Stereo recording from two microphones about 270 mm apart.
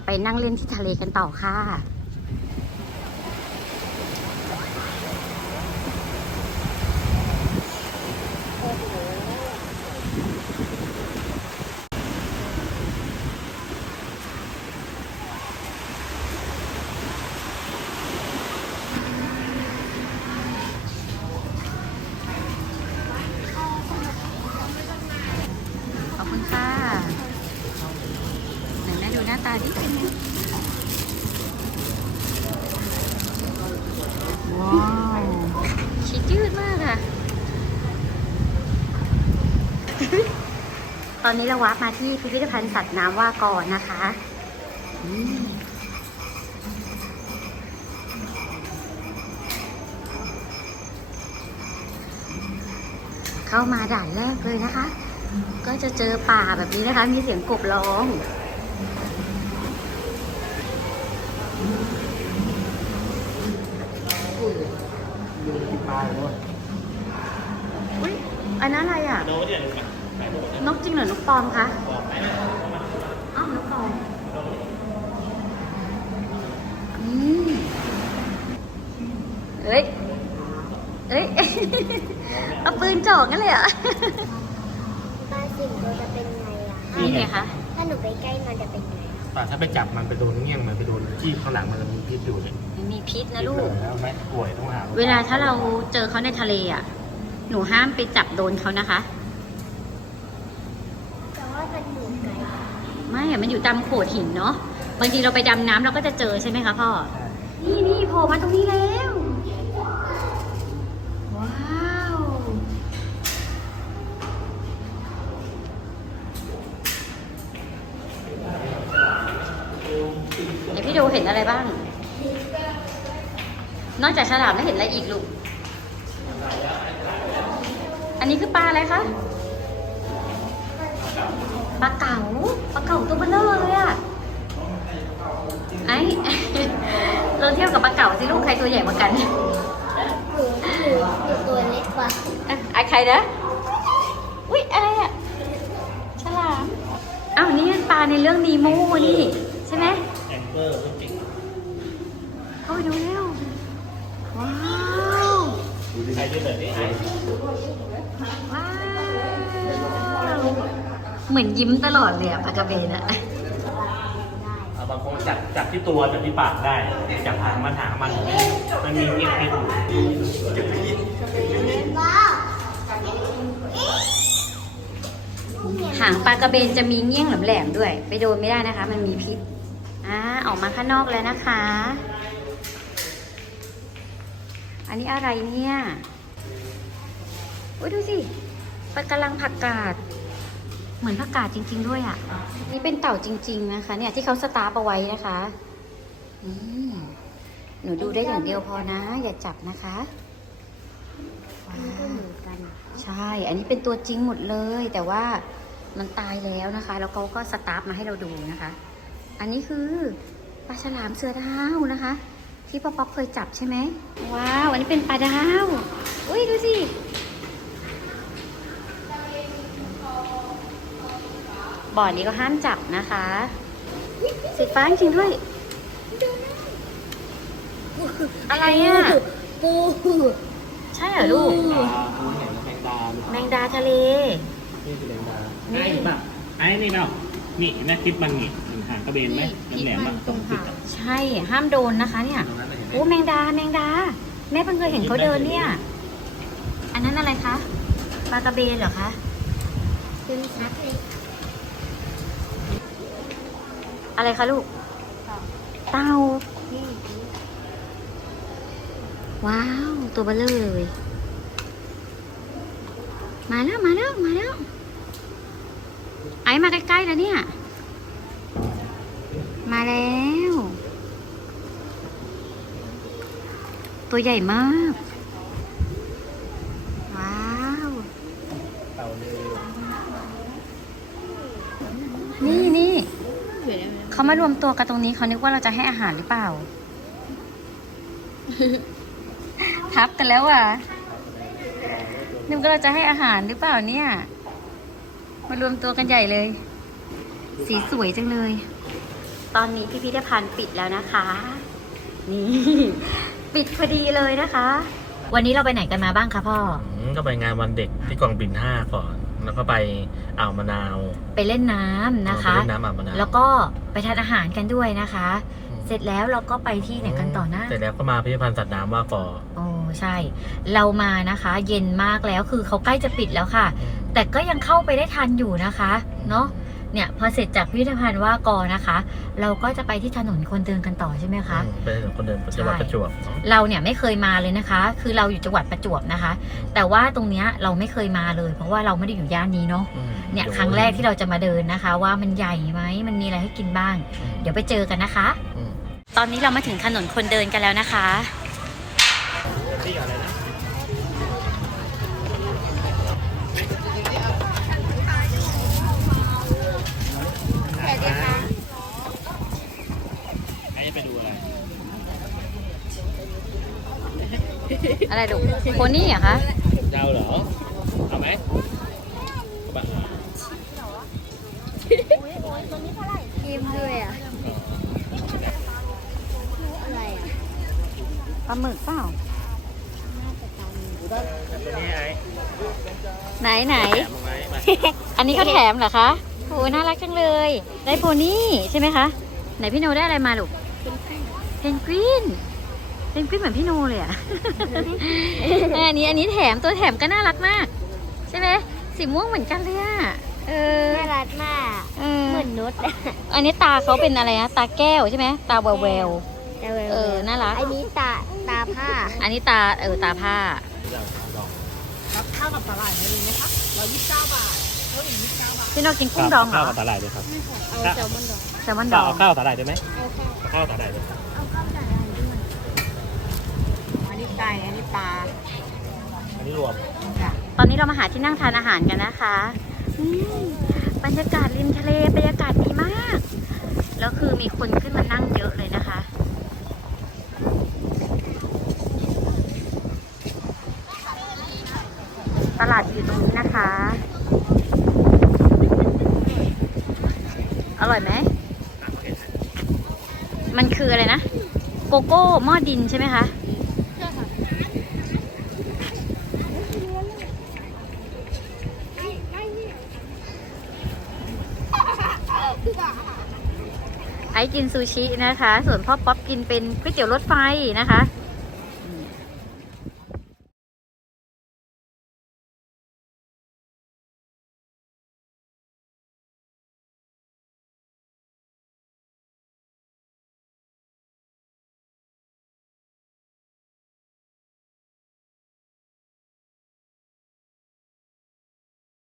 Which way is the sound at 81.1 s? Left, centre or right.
Centre.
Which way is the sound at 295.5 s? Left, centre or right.
Centre.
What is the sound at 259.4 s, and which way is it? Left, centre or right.
Speech, centre.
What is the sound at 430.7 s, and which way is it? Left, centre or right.
Speech, centre.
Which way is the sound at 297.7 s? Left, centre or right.
Centre.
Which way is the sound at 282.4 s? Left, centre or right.
Centre.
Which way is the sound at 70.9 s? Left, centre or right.
Centre.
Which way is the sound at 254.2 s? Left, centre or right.
Centre.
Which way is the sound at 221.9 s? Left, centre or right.
Centre.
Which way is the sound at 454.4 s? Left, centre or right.
Right.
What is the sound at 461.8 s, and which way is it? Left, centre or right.
Chicken, right.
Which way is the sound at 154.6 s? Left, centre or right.
Centre.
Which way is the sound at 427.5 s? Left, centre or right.
Centre.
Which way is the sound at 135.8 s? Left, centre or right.
Centre.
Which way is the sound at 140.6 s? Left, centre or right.
Centre.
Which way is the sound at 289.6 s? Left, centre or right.
Centre.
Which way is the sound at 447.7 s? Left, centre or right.
Centre.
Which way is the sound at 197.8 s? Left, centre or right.
Centre.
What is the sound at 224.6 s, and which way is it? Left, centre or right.
A woman's voice, centre.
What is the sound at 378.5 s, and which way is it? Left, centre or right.
Speech, centre.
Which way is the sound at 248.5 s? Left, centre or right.
Centre.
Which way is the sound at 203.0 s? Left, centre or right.
Centre.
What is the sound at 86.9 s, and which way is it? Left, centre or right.
A woman's voice, centre.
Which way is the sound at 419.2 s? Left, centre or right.
Right.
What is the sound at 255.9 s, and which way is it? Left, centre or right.
Speech, centre.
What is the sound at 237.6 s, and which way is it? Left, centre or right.
Speech, centre.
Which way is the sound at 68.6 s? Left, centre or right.
Centre.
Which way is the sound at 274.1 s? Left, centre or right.
Centre.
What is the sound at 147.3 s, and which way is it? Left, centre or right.
A woman's voice, centre.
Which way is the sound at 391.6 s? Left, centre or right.
Centre.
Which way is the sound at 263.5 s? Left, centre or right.
Centre.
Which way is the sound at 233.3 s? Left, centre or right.
Centre.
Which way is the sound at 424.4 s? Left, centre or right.
Centre.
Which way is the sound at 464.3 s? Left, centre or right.
Centre.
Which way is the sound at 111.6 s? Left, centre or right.
Centre.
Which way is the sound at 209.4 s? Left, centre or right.
Centre.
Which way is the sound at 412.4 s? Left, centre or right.
Centre.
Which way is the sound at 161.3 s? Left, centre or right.
Centre.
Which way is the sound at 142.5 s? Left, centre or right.
Centre.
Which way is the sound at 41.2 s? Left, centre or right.
Centre.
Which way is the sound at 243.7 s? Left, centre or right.
Centre.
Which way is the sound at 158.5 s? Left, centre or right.
Centre.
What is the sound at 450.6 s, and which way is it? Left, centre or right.
A woman's voice, centre.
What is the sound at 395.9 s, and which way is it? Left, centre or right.
Speech, centre.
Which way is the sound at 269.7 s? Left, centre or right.
Centre.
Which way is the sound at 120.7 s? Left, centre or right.
Centre.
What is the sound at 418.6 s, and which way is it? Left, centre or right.
Speech, centre.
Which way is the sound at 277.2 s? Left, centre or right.
Centre.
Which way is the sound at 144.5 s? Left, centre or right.
Centre.